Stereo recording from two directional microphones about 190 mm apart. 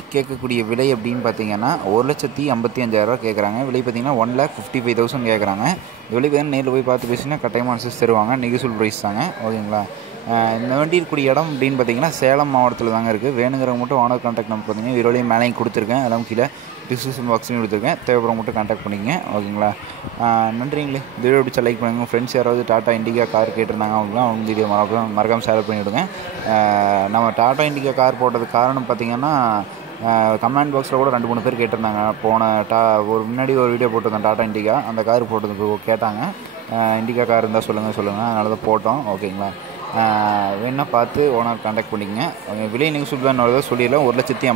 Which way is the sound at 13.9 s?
25° right (ahead or behind).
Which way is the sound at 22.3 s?
40° right (ahead or behind).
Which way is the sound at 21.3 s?
45° right (ahead or behind).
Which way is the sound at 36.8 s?
35° right (ahead or behind).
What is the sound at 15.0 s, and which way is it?
Speech, 40° right (ahead or behind).